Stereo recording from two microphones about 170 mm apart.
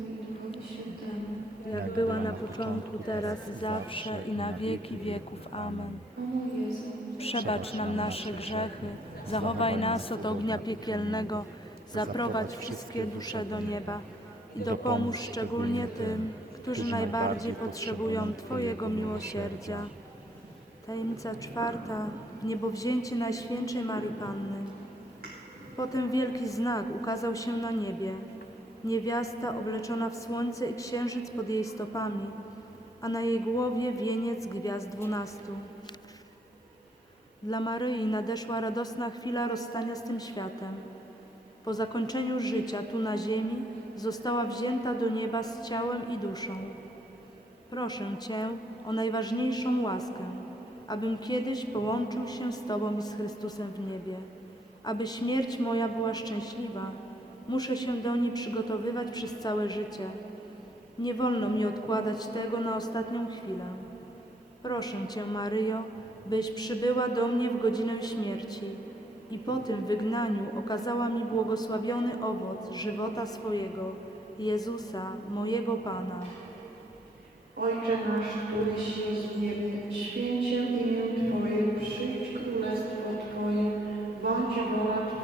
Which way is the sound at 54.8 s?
25° left (ahead or behind).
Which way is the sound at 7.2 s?
35° left (ahead or behind).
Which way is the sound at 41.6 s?
25° left (ahead or behind).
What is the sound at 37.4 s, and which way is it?
A woman's voice, 25° left (ahead or behind).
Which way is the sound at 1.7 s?
25° left (ahead or behind).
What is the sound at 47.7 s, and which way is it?
A woman's voice, 25° left (ahead or behind).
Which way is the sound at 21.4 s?
20° left (ahead or behind).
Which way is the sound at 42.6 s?
25° left (ahead or behind).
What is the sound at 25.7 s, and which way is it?
A woman's voice, 20° left (ahead or behind).